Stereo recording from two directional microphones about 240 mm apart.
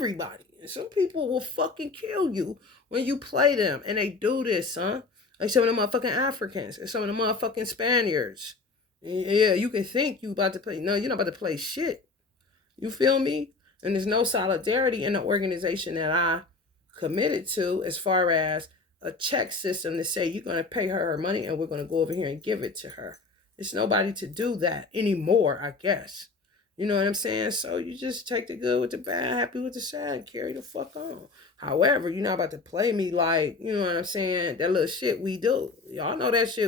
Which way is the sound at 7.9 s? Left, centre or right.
Centre.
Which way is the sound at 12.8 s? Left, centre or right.
Centre.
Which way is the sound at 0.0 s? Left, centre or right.
Centre.